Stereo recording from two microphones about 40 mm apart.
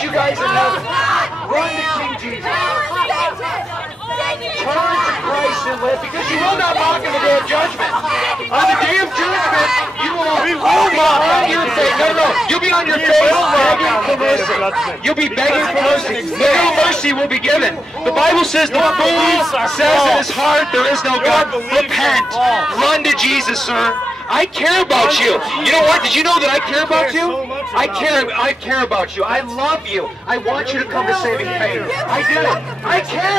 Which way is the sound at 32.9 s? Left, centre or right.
Centre.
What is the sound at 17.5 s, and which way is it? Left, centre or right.
A man's voice, centre.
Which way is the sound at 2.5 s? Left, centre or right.
Centre.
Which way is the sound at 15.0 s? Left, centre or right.
Centre.